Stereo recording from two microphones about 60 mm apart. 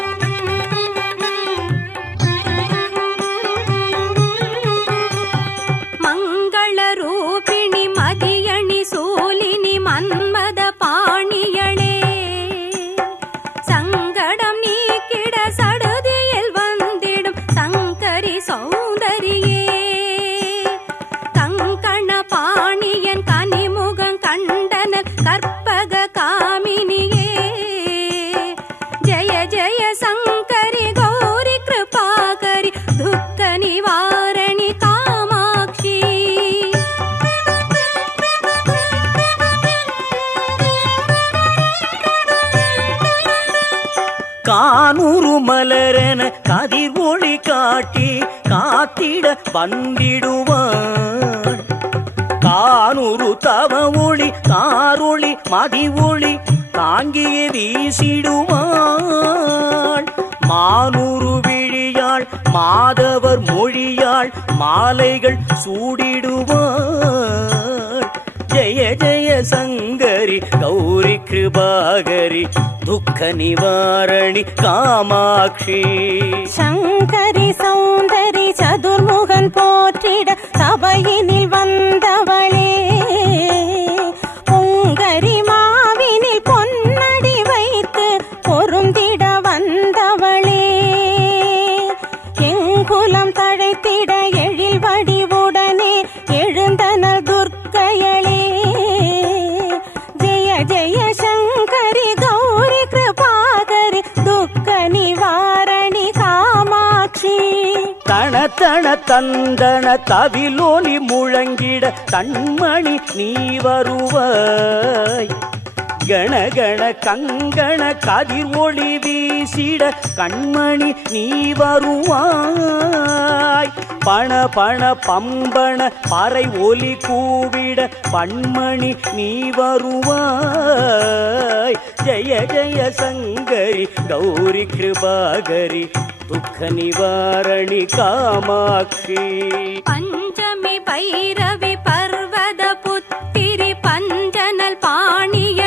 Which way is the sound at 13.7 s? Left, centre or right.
Left.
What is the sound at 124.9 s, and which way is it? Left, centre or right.
Music, left.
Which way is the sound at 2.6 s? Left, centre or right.
Left.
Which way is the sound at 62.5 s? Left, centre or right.
Left.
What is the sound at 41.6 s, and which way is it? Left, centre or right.
Music, left.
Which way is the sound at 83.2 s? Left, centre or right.
Left.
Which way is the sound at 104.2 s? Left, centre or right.
Left.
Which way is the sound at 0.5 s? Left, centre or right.
Left.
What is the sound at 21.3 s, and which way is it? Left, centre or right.
Music, left.